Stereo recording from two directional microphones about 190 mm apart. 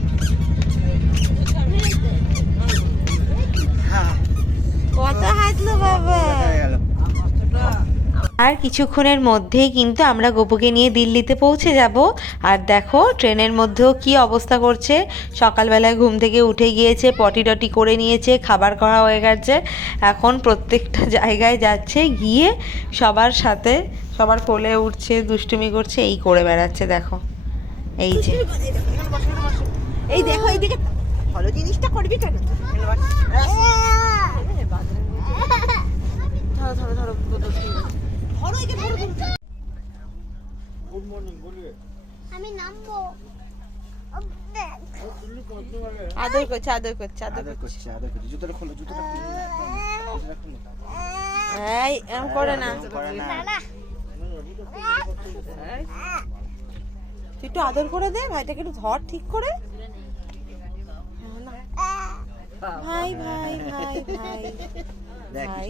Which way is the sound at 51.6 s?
10° right (ahead or behind).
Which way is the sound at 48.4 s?
25° right (ahead or behind).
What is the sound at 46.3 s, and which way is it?
A child's voice, centre (ahead or behind).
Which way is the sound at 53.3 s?
5° left (ahead or behind).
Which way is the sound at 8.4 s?
10° left (ahead or behind).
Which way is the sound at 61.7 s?
Centre (ahead or behind).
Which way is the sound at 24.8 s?
20° left (ahead or behind).